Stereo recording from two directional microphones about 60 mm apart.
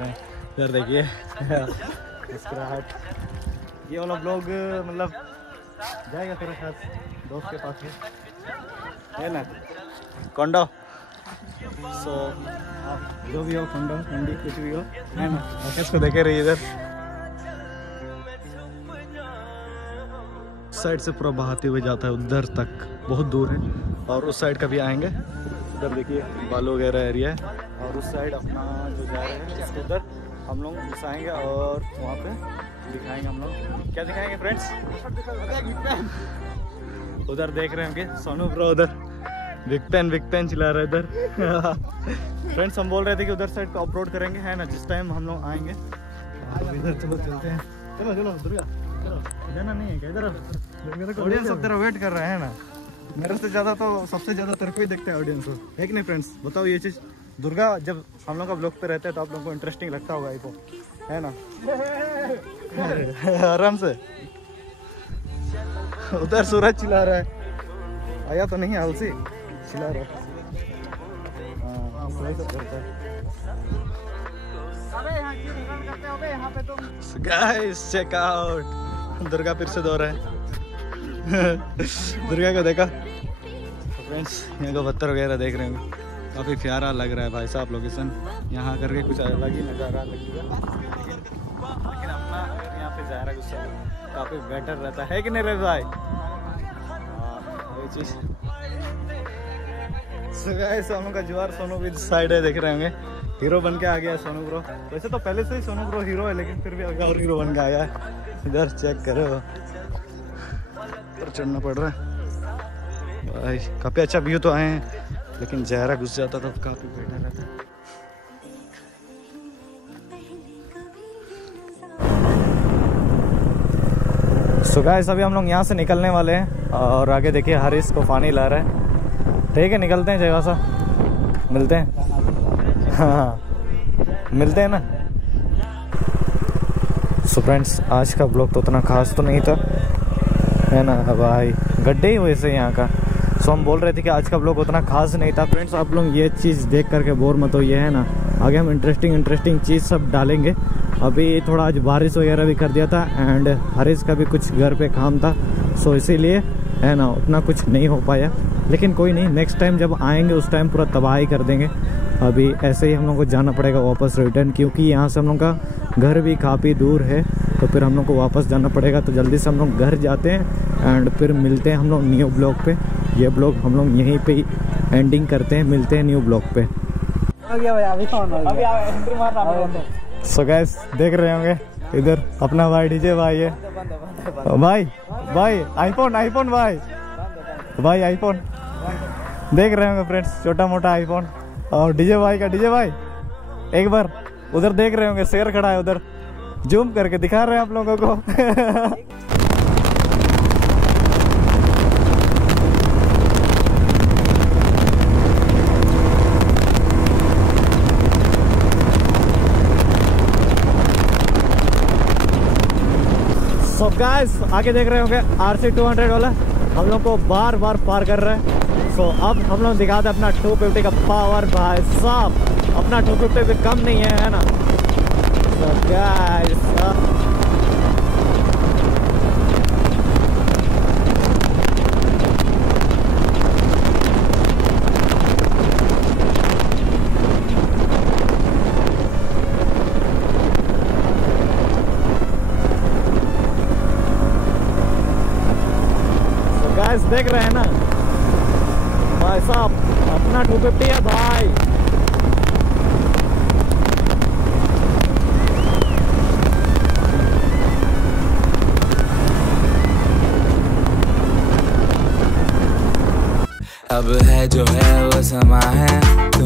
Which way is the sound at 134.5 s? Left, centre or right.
Left.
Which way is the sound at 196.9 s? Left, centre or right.
Left.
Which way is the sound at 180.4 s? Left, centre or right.
Left.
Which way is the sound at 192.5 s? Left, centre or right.
Centre.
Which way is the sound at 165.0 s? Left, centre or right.
Left.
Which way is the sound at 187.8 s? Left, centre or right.
Left.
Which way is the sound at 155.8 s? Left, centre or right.
Left.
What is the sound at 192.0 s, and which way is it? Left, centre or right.
A man's voice, left.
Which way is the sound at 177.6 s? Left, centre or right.
Right.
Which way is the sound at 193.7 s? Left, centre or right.
Left.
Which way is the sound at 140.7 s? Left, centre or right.
Left.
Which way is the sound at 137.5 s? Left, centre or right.
Left.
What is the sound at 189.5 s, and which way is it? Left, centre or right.
A man's voice, left.